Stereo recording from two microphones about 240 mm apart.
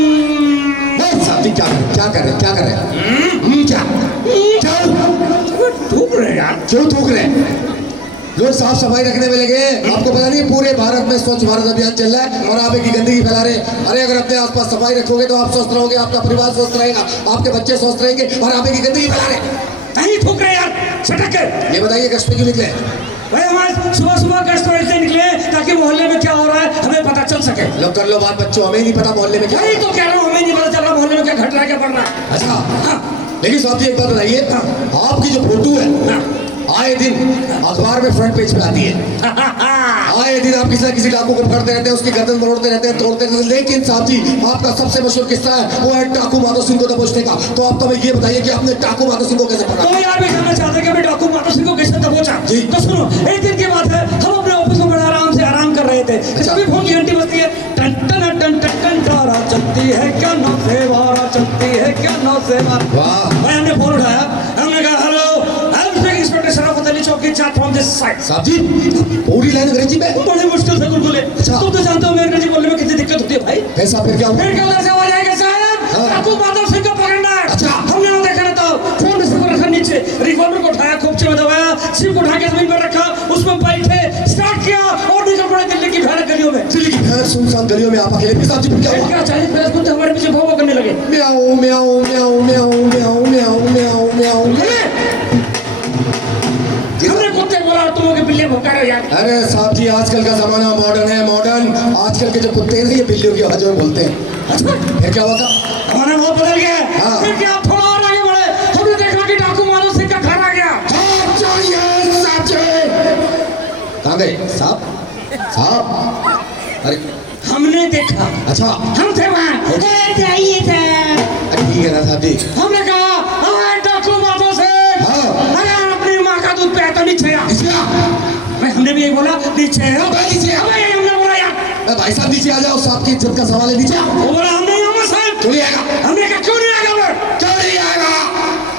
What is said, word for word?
क्या करे क्या करे क्या करे हम्म क्या चल थूक रहे यार क्यों थूक रहे लोग साफ सफाई रखने में लगे। आपको पता नहीं पूरे भारत में स्वच्छ भारत अभियान चल रहा है और आप एक गंदगी फैला रहे। अरे अगर अपने आसपास सफाई रखोगे तो आप स्वस्थ रहोगे, आपका परिवार स्वस्थ रहेगा, आपके बच्चे स्वस्थ रहेंगे और आप एक गंदगी फैला रहे। नहीं थूक रहे यार सटक कर। ये बताइए गश्त पे क्यों निकले भाई? हमारे सुबह सुबह गश्त पर इसलिए निकले ताकि मोहल्ले में क्या हो रहा है हमें पता चल सके। लो कर लो बात बच्चों, हमें नहीं पता मोहल्ले में क्या। नहीं तो कह रहा हूँ हमें नहीं पता चल रहा मोहल्ले में क्या घट रहा है क्या पड़ रहा है। अच्छा लेकिन साहब जी एक बात बताइए, आपकी जो फोटो है आए दिन अखबार में फ्रंट पेज पे आती है। आए दिन आप किसी न किसी डाकू को पकड़ते रहते हैं, उसकी गर्दन मरोड़ते रहते हैं, तोड़ते रहते हैं। लेकिन साहब जी आपका सबसे मशहूर किस्सा है वो है टाकू माधो सिंह को दबोचने का। तो आप तो हमें ये बताइए कि आपने टाकू माधो सिंह को कैसे पकड़ा? तो यार मैं जानना चाहता कि मैं टाकू माधो सिंह को कैसे दबोचा। जी तो सुनो, एक दिन की बात है, हम अपने ऑफिस में बड़े आराम से आराम कर रहे थे। कभी फोन की घंटी बजती है, ton ton ton ton ton तारा चलती है क्या नौ से बारह चलती है क्या नौ से बारह। वाह भाई हमने फोन उठाया, हमने कहा हेलो इंस्पेक्टर शराफत अली चौकी चार फ्रॉम दिस साइड। साहब जी पूरी लाइन अंग्रेजी में बड़ी मुश्किल से बोले। अच्छा तुम तो जानते हो मैं अंग्रेजी बोलने में कितनी दिक्कत होती है भाई। ऐसा फिर क्या हुआ? फिर क्या उधर से आवाज आई कि साहब टाकू माधव सिंह को पकड़ना है। अच्छा हमने वहां देखा ना तो फोन से रखा नीचे, रिकॉर्डर को उठाया, खोपचे में दबाया, सिम को उठा के जमीन पर रखा, उसमें बैठे स्टार्ट किया और निकल पड़े दिल्ली की भयानक गलियों में। दिल्ली की भयानक सुनसान गलियों में आप अकेले। फिर साहब जी क्या हुआ? क्या चालीस पचास कुत्ते हमारे पीछे भौं करने लगे। म्याऊ म्याऊ म्याऊ म्याऊ म्याऊ म्याऊ म्याऊ म्याऊ यार। अरे साहब जी आजकल का जमाना मॉडर्न है, मॉडर्न। आजकल के जो कुत्ते हैं ये बिल्लियों की आवाज में बोलते हैं। अच्छा फिर क्या हुआ था? हमारा बहुत बदल गया है। हाँ। फिर क्या थोड़ा और आगे बढ़े, हमने देखा कि टाकू माधो सिंह का घर आ गया। कहाँ गए साहब? साहब अरे हमने देखा। अच्छा हम थे वहाँ। जाइए अरे ठीक है ना साहब जी। हमने कहा टाकू माधो सिंह अपनी माँ का दूध पे तो नीचे भाई। हमने भी यही बोला नीचे नीचे हमने बोला यार भाई साहब नीचे आ जाओ, साहब की इज्जत का सवाल है नीचे। वो बोला हम नहीं आऊंगा साहब। क्यों नहीं आएगा? हमने कहा क्यों नहीं आएगा? क्यों नहीं आएगा?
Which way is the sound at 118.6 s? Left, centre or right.
Left.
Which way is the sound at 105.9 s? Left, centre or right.
Left.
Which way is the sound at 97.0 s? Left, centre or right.
Left.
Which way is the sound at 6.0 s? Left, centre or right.
Left.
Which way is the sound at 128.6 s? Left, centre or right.
Left.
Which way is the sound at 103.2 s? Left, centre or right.
Left.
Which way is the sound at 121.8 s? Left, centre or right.
Left.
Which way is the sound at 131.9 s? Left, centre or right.
Left.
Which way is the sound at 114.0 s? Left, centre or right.
Left.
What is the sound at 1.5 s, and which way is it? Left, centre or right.
Speech, left.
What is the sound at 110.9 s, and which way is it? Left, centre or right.
Music, left.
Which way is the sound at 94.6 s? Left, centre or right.
Left.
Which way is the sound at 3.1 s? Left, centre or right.
Left.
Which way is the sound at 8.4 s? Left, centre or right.
Left.